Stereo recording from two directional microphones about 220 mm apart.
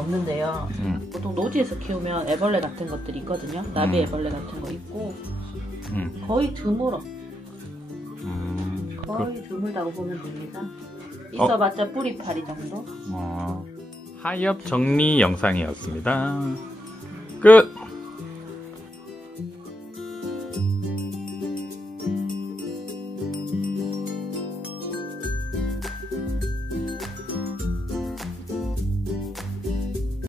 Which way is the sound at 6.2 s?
20° right (ahead or behind).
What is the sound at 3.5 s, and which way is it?
A woman's voice, 25° right (ahead or behind).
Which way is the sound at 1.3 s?
35° right (ahead or behind).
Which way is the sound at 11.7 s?
30° right (ahead or behind).